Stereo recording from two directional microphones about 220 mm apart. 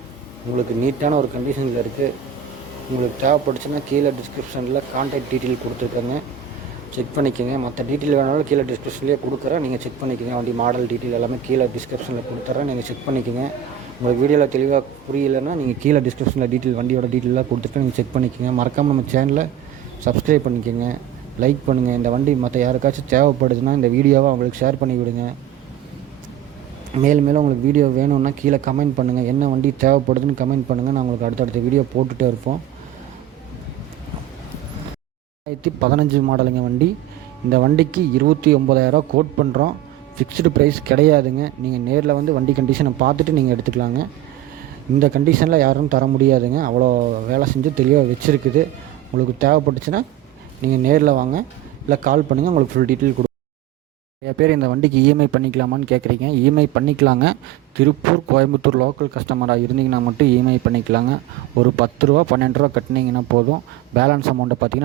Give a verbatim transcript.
உங்களுக்கு நீட்டான ஒரு கண்டிஷனில் இருக்குது. உங்களுக்கு தேவைப்படுச்சுன்னா கீழே டிஸ்கிரிப்ஷனில் கான்டாக்ட் டீட்டெயில் கொடுத்துருக்கேங்க, செக் பண்ணிக்கோங்க. மற்ற டீட்டெயில் வேணாலும் கீழே டிஸ்கிரிப்ஷன்லேயே கொடுக்குறேன், நீங்கள் செக் பண்ணிக்கோங்க. வண்டி மாடல் டீட்டெயில் எல்லாமே கீழே டிஸ்கிரிப்ஷனில் கொடுத்துட்றேன், நீங்கள் செக் பண்ணிக்கோங்க. உங்களுக்கு வீடியோவில் தெளிவாக புரியலைன்னா நீங்கள் கீழே டிஸ்கிரிப்ஷனில் டீட்டெயில் வண்டியோட டீட்டெயிலாக கொடுத்துட்டு நீங்கள் செக் பண்ணிக்கோங்க. மறக்காமல் நம்ம சேனலை சப்ஸ்கிரைப் பண்ணிக்கோங்க, லைக் பண்ணுங்கள். இந்த வண்டி மற்ற யாருக்காச்சும் தேவைப்படுதுன்னா இந்த வீடியோவை அவங்களுக்கு ஷேர் பண்ணி விடுங்க. மேலும் மேலும் உங்களுக்கு வீடியோ வேணும்னா கீழே கமெண்ட் பண்ணுங்கள், என்ன வண்டி தேவைப்படுதுன்னு கமெண்ட் பண்ணுங்கள். நான் உங்களுக்கு அடுத்தடுத்த வீடியோ போட்டுகிட்டே இருப்போம். ரெண்டாயிரத்தி பதினஞ்சு மாடலுங்க வண்டி. இந்த வண்டிக்கு இருபத்தி ஒம்பதாயிரரூவா கோட் பண்ணுறோம். ஃபிக்ஸ்டு ப்ரைஸ் கிடையாதுங்க. நீங்கள் நேரில் வந்து வண்டி கண்டிஷனை பார்த்துட்டு நீங்கள் எடுத்துக்கலாங்க. இந்த கண்டிஷனில் யாரும் தர முடியாதுங்க, அவ்வளோ வேலை செஞ்சு தெளிவாக வச்சுருக்குது. உங்களுக்கு தேவைப்பட்டுச்சுன்னா நீங்கள் நேரில் வாங்க, இல்லை கால் பண்ணுங்கள், உங்களுக்கு ஃபுல் டீட்டெயில் கொடு. நிறைய பேர் இந்த வண்டிக்கு இஎம்ஐ பண்ணிக்கலாமான்னு கேட்குறீங்க. இஎம்ஐ பண்ணிக்கலாங்க. திருப்பூர், கோயம்புத்தூர் லோக்கல் கஸ்டமராக இருந்தீங்கன்னா மட்டும் இஎம்ஐ பண்ணிக்கலாங்க. ஒரு பத்து ரூபா பன்னெண்டு ரூபா கட்டினீங்கன்னா போதும். பேலன்ஸ் அமௌண்ட்டை பார்த்தீங்கன்னா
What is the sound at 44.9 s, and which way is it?
Speech, 40° right (ahead or behind).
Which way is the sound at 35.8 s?
45° right (ahead or behind).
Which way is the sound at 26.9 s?
35° right (ahead or behind).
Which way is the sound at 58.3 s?
50° right (ahead or behind).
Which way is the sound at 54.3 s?
50° right (ahead or behind).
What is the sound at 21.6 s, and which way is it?
Speech, 35° right (ahead or behind).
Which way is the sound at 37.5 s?
45° right (ahead or behind).